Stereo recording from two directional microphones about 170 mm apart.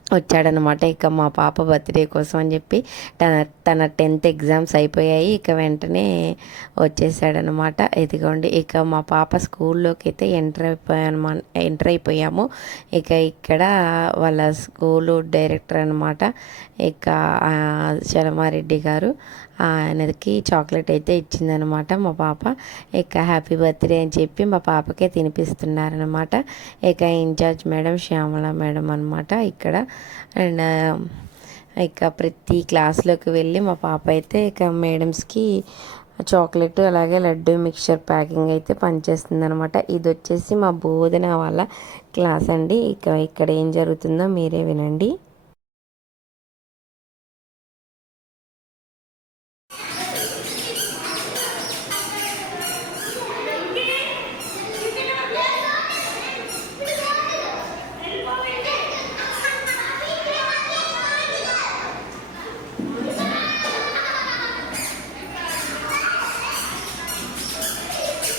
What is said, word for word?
వచ్చాడనమాట. ఇక మా పాప బర్త్డే కోసం అని చెప్పి తన తన టెన్త్ ఎగ్జామ్స్ అయిపోయాయి. ఇక వెంటనే వచ్చేసాడనమాట. ఇదిగోండి ఇక మా పాప స్కూల్లోకి అయితే ఎంటర్ అయిపోయాను ఎంటర్ అయిపోయాము. ఇక ఇక్కడ వాళ్ళ స్కూలు డైరెక్టర్ అనమాట, ఇక చలమారెడ్డి గారు, ఆయనకి చాక్లెట్ అయితే ఇచ్చిందనమాట మా పాప. ఇక హ్యాపీ బర్త్డే అని చెప్పి మా పాపకే తినిపిస్తున్నారనమాట. ఇక ఇన్ఛార్జ్ మేడం శ్యామల మేడం అనమాట ఇక్కడ. అండ్ ఇక ప్రతి క్లాస్లోకి వెళ్ళి మా పాప అయితే ఇక మేడమ్స్కి చాక్లెట్ అలాగే లడ్డు మిక్చర్ ప్యాకింగ్ అయితే పనిచేస్తుంది అనమాట. ఇది వచ్చేసి మా బోధన వాళ్ళ క్లాస్ అండి. ఇక ఇక్కడ ఏం జరుగుతుందో మీరే వినండి.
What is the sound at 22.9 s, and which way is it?
A woman's voice, 45° right (ahead or behind).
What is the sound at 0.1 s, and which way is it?
A woman's voice, 45° right (ahead or behind).